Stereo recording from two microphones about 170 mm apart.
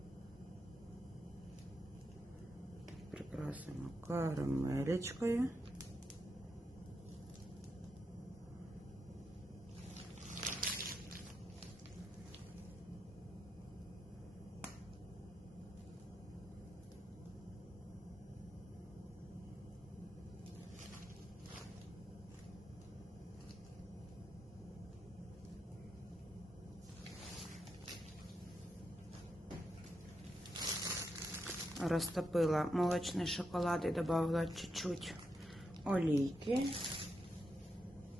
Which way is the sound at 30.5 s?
20° right (ahead or behind).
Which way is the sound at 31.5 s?
Centre (ahead or behind).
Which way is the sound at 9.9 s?
50° right (ahead or behind).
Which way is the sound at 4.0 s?
15° right (ahead or behind).